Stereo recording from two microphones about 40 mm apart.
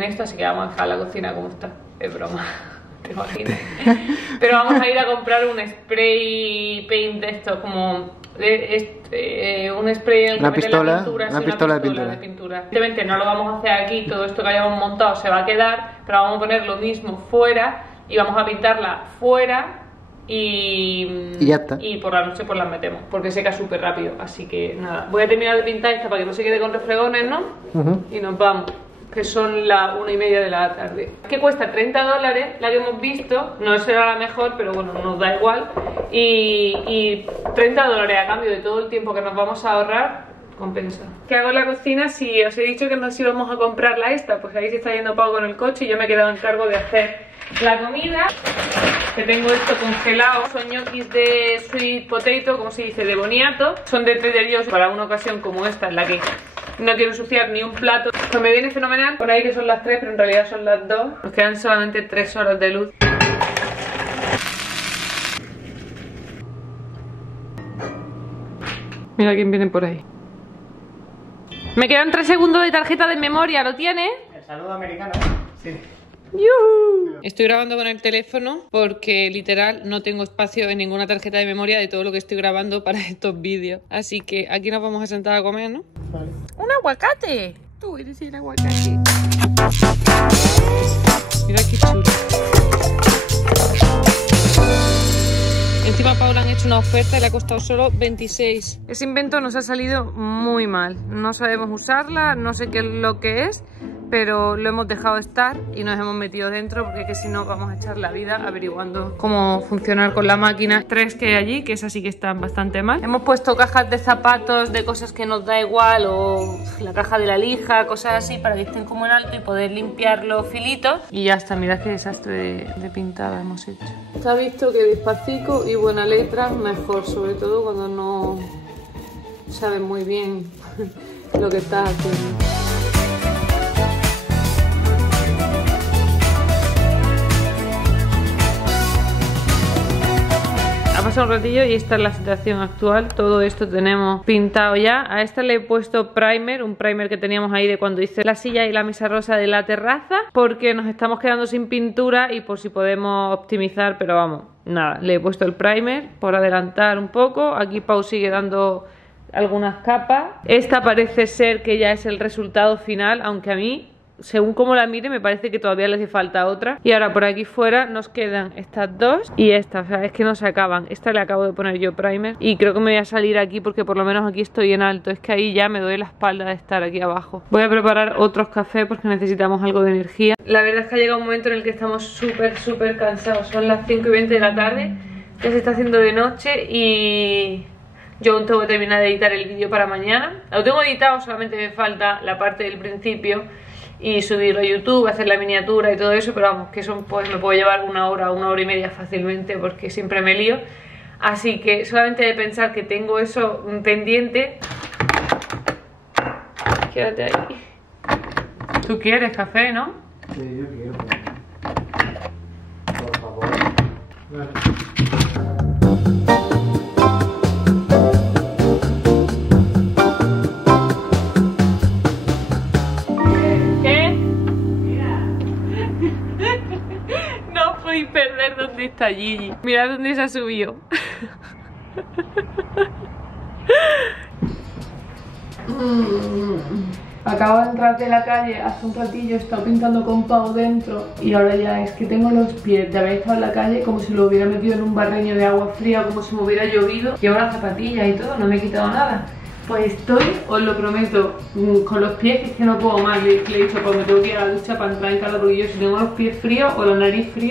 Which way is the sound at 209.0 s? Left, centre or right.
Right.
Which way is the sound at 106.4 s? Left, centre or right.
Left.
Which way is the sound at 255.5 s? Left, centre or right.
Left.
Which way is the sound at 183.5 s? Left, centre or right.
Right.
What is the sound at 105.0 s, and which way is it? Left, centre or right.
Speech, left.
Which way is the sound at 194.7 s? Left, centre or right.
Centre.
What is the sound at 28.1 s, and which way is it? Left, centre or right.
A woman's voice, right.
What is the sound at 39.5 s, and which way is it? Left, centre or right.
A woman's voice, right.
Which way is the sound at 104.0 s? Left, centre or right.
Left.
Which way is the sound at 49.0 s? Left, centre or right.
Right.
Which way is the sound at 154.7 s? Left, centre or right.
Left.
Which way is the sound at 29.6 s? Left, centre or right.
Right.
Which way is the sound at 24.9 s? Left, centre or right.
Right.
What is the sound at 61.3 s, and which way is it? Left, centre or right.
Speech, right.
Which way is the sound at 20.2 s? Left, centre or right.
Right.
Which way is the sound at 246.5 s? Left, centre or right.
Centre.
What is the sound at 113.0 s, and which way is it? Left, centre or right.
Speech, left.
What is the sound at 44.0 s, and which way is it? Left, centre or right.
A woman's voice, left.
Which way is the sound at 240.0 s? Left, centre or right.
Centre.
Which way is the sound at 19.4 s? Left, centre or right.
Centre.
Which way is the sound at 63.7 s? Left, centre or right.
Left.